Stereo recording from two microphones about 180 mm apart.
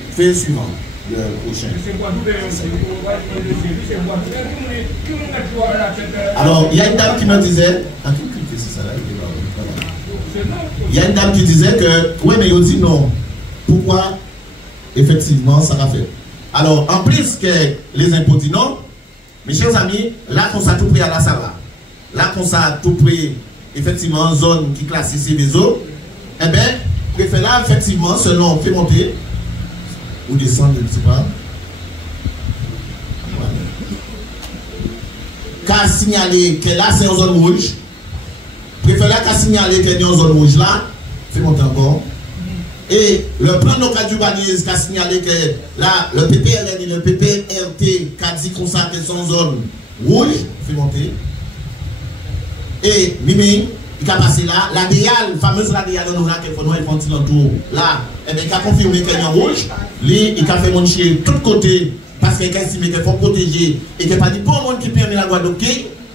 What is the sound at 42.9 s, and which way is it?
A man's voice, 35° left (ahead or behind).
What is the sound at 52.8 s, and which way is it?
Speech, 30° left (ahead or behind).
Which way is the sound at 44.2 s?
35° left (ahead or behind).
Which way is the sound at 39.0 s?
30° left (ahead or behind).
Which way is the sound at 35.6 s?
30° left (ahead or behind).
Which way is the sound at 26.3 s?
30° left (ahead or behind).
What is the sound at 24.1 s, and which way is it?
A man's voice, 30° left (ahead or behind).